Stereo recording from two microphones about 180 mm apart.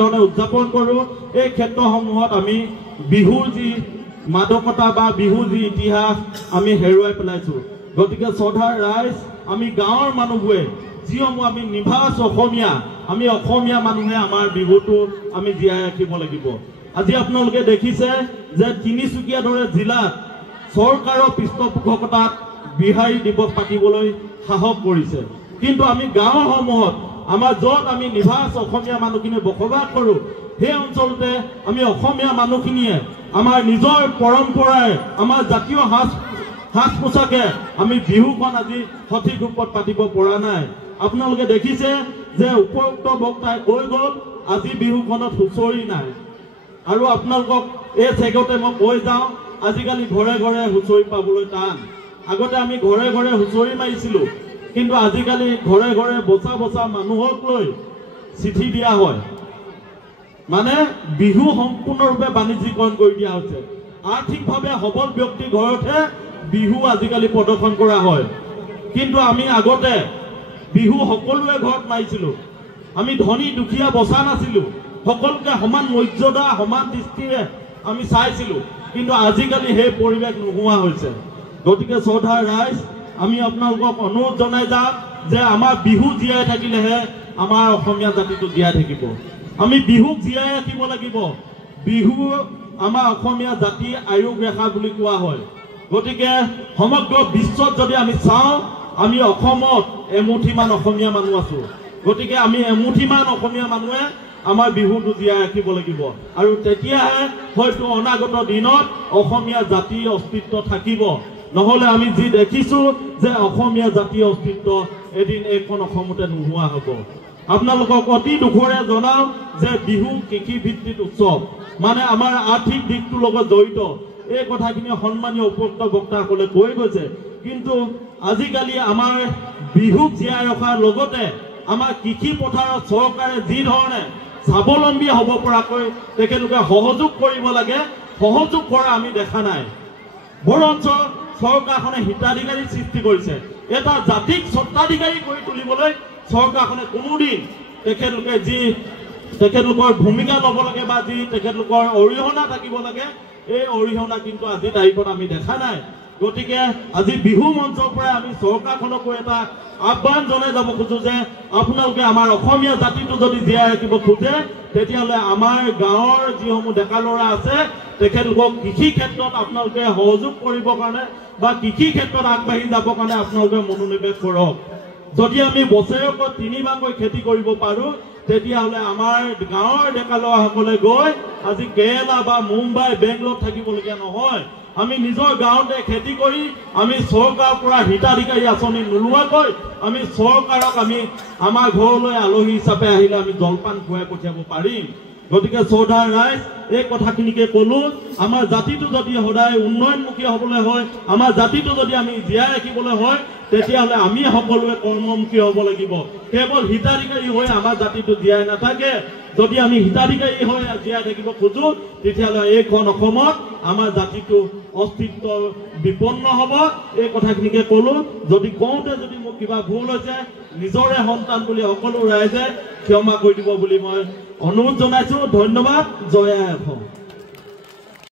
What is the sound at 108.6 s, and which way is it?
A man's voice, 45° left (ahead or behind).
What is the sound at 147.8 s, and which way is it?
A man's voice, 45° left (ahead or behind).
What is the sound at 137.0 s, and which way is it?
A man's voice, 45° left (ahead or behind).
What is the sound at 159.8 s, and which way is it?
A man's voice, 45° left (ahead or behind).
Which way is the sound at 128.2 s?
45° left (ahead or behind).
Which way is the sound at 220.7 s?
45° left (ahead or behind).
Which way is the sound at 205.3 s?
45° left (ahead or behind).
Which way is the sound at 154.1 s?
45° left (ahead or behind).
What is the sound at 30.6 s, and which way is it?
A man's voice, 45° left (ahead or behind).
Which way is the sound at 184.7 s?
45° left (ahead or behind).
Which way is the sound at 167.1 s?
45° left (ahead or behind).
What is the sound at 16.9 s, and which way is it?
A man's voice, 45° left (ahead or behind).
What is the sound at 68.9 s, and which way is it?
A man's voice, 45° left (ahead or behind).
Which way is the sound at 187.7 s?
45° left (ahead or behind).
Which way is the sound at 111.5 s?
45° left (ahead or behind).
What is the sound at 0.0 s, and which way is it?
A man's voice, 45° left (ahead or behind).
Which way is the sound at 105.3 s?
45° left (ahead or behind).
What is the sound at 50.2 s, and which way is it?
A man's voice, 45° left (ahead or behind).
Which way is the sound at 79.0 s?
45° left (ahead or behind).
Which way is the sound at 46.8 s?
45° left (ahead or behind).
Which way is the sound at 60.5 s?
45° left (ahead or behind).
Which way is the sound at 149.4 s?
45° left (ahead or behind).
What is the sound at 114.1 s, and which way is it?
A man's voice, 45° left (ahead or behind).